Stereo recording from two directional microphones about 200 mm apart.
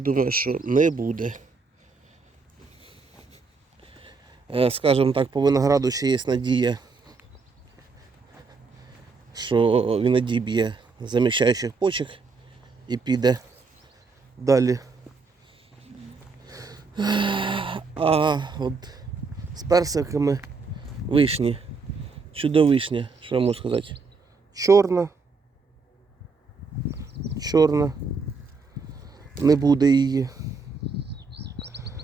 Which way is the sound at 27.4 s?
20° right (ahead or behind).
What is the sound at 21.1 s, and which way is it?
Speech, 30° right (ahead or behind).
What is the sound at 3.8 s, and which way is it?
A man's voice, 25° right (ahead or behind).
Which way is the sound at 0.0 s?
45° right (ahead or behind).